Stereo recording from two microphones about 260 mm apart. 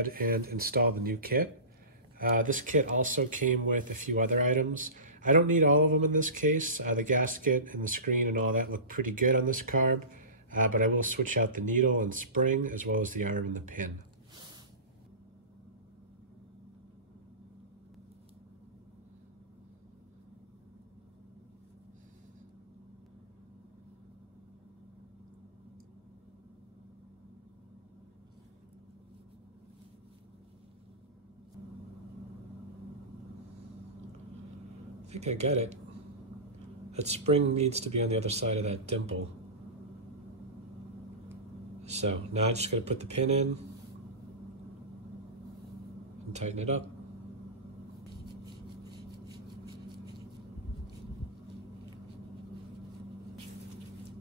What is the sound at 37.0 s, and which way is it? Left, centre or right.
Speech, right.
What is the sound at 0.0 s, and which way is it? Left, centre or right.
Speech, right.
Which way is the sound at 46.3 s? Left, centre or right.
Right.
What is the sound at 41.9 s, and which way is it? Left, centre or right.
Speech, right.